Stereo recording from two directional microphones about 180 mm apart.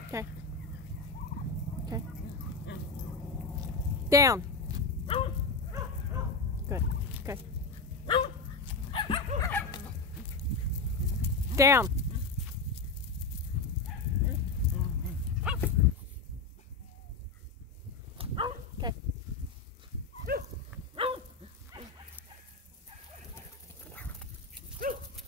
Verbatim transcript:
Okay. Okay. Down. Good. Okay. Down. Okay.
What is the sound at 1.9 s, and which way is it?
Speech, 20° right (ahead or behind).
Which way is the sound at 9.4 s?
10° left (ahead or behind).